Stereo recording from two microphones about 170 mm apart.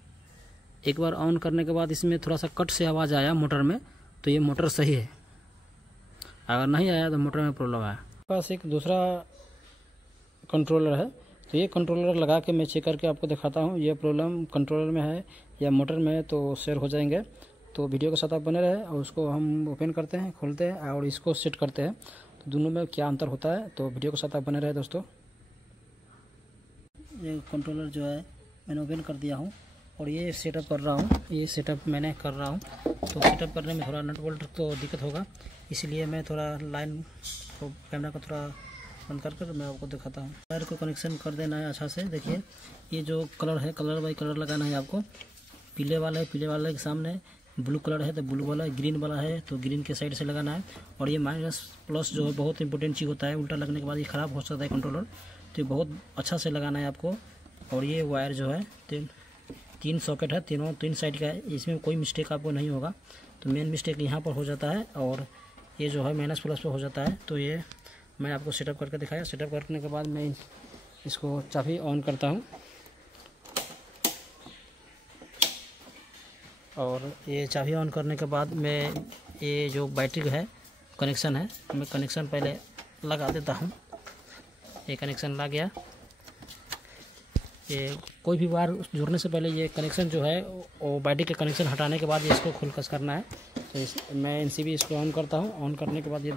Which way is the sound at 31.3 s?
30° right (ahead or behind).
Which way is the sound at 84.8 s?
Centre (ahead or behind).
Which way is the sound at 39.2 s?
Centre (ahead or behind).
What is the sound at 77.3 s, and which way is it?
Speech, 5° right (ahead or behind).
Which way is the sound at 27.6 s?
5° right (ahead or behind).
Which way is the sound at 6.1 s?
5° right (ahead or behind).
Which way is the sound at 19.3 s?
5° right (ahead or behind).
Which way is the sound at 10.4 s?
5° right (ahead or behind).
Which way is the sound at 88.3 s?
Centre (ahead or behind).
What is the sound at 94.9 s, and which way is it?
Speech, 5° left (ahead or behind).